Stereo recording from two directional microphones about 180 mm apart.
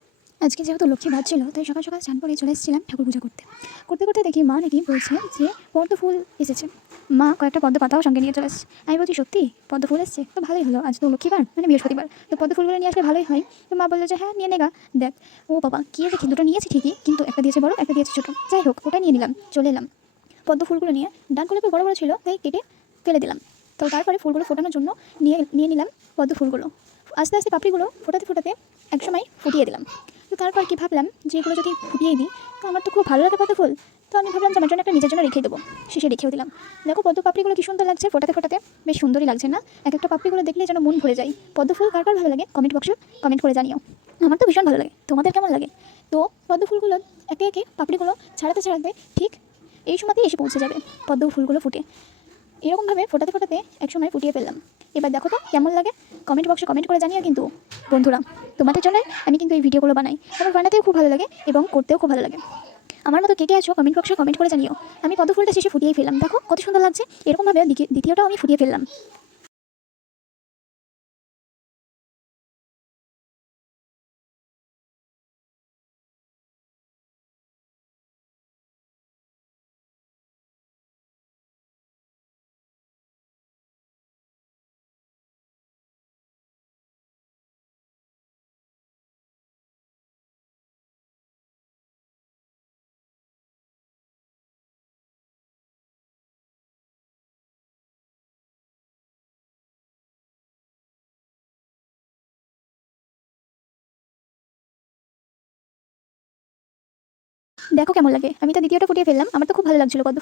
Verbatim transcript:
আজকে যেহেতু লক্ষ্মী ভাত ছিল, তাই সকাল সকাল স্নান করে চলে এসেছিলাম ঠাকুর পূজা করতে করতে করতে দেখি মা নাকি বলছে যে পদ্ম ফুল এসেছে। মা কয়েকটা পদ্ম পাতাও সঙ্গে নিয়ে চলে এসেছে। আমি বলছি সত্যি পদ্ম ফুল এসছে? তো ভালোই হলো, আজ তো লক্ষ্মীবার মানে বৃহস্পতিবার, তো পদ্ম ফুলগুলো নিয়ে আসলে ভালোই হয়। তো মা বললো যে হ্যাঁ নিয়ে নেগা। দেখ ও বাবা কি দেখি দুটো নিয়েছি ঠিকই, কিন্তু একটা দিয়েছে বড় একটা দিয়েছে ছোটো। যাই হোক ওটা নিয়ে নিলাম, চলে এলাম। পদ্ম ফুলগুলো নিয়ে ডানগুলো একটু বড়ো বড়ো ছিল, তাই কেটে ফেলে দিলাম। তো তারপরে ফুলগুলো ফোটানোর জন্য নিয়ে নিয়ে নিলাম পদ্ম ফুলগুলো। আস্তে আস্তে পাপড়িগুলো ফোটাতে ফোটাতে একসময় ফুটিয়ে দিলাম। তো তারপর কি ভাবলাম যে এগুলো যদি ফুটিয়ে দিই তো আমার তো খুব ভালো লাগে পদ্ম ফুল। তো আমি ভাবলাম যে আমার জন্য একটা নিজের জন্য রেখে দেবো, শেষে রেখেও দিলাম। দেখো পদ্ম পাপড়িগুলো কি সুন্দর লাগছে, ফোটাতে ফোটাতে বেশ সুন্দরই লাগছে না? এক একটা পাপড়িগুলো দেখলে যেন মন ভরে যায়। পদ্ম ফুল কার কার ভালো লাগে কমেন্ট বক্সে কমেন্ট করে জানিও। আমার তো ভীষণ ভালো লাগে, তোমাদের কেমন লাগে? তো পদ্ম ফুলগুলো একে একে পাপড়িগুলো ছাড়াতে ছাড়াতে ঠিক এই সময়তেই এসে পৌঁছে যাবে পদ্ম ফুলগুলো ফুটে। এরকমভাবে ফোটাতে ফোটাতে একসময় ফুটিয়ে ফেললাম। এবার দেখো তো কেমন লাগে কমেন্ট বক্সে কমেন্ট করে জানিও কিন্তু বন্ধুরা। তোমাদের জন্য আমি কিন্তু এই ভিডিওগুলো বানাই, আমার বানাতেও খুব ভালো লাগে এবং করতেও খুব ভালো লাগে। আমার মতো কে কে আছো কমেন্ট বক্সে কমেন্ট করে জানিও। আমি পদ্ম ফুলটা শেষে ফুটিয়ে ফেললাম, দেখো কত সুন্দর লাগছে। এরকমভাবে দ্বিতীয়টাও আমি ফুটিয়ে ফেললাম। দেখো কেমন লাগে, আমি তো দ্বিতীয়টা ফুটিয়ে ফেললাম। আমার তো খুব ভালো লাগছিল পদ্ম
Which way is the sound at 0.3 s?
50° left (ahead or behind).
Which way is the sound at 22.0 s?
35° left (ahead or behind).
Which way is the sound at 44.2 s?
40° left (ahead or behind).